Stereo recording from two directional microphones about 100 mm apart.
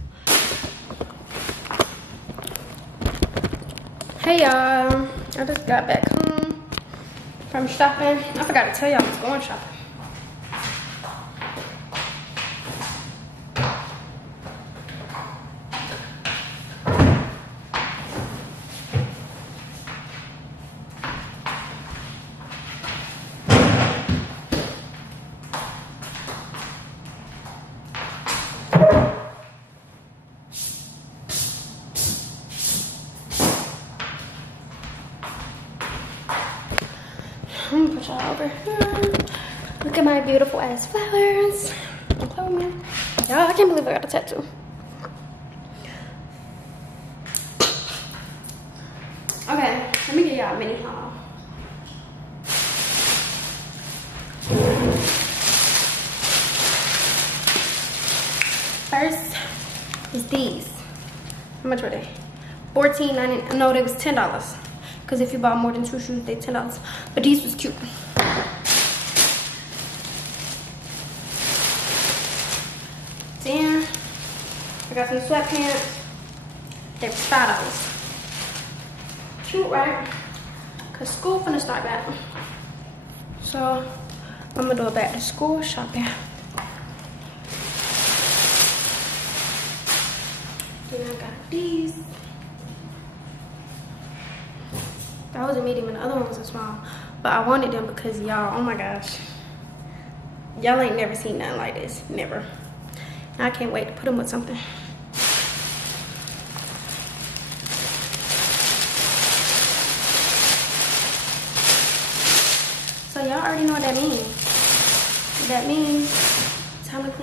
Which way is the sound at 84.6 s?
15° left (ahead or behind).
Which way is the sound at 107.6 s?
15° left (ahead or behind).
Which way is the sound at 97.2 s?
Centre (ahead or behind).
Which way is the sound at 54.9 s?
15° right (ahead or behind).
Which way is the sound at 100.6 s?
Centre (ahead or behind).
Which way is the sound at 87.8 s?
15° left (ahead or behind).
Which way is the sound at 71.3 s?
15° right (ahead or behind).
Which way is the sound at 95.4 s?
5° left (ahead or behind).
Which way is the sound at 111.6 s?
15° left (ahead or behind).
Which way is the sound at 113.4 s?
15° left (ahead or behind).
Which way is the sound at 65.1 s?
Centre (ahead or behind).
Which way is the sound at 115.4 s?
15° left (ahead or behind).